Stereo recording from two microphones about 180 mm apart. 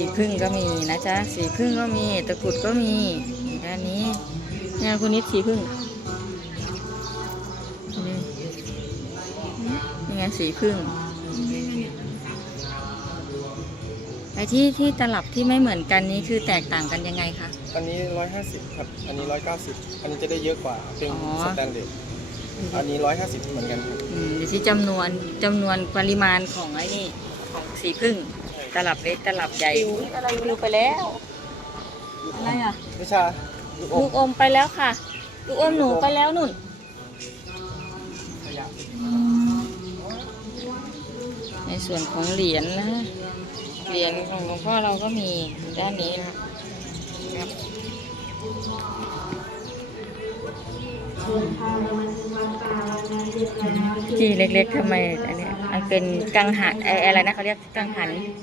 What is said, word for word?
สีพึ่งก็มีนะจ๊ะสีพึ่งก็มีตะกุดก็มีด้านนี้งานคุณนิดสีพึ่งนี่งานสีพึ่งไอ้ที่ที่ตลับที่ไม่เหมือนกันนี้คือแตกต่างกันยังไงคะอันนี้ร้อยห้าสิบครับอันนี้ร้อยเก้าสิบอันนี้จะได้เยอะกว่าเป็นสแตนเลสอันนี้ร้อยห้าสิบเหมือนกันครับอยู่ที่จำนวนจำนวนปริมาณของไอ้นี่ของสีพึ่งตลับเล็กตลับใหญ่อะไรลืมไปแล้วอะไรอ่ะวิชาลูกอมไปแล้วค่ะลูกอมหนูไปแล้วนุ่นในส่วนของเหรียญนะเหรียญของหลวงพ่อเราก็มีด้านนี้นะครับที่เล็กๆทำไมอันนี้มันเป็นกังหันอะไรนะเขาเรียกกังหัน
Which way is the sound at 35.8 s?
30° left (ahead or behind).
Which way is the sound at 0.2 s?
15° left (ahead or behind).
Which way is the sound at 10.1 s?
15° left (ahead or behind).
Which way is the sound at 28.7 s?
5° left (ahead or behind).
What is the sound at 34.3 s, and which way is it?
A woman's voice, 10° left (ahead or behind).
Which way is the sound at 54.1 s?
15° left (ahead or behind).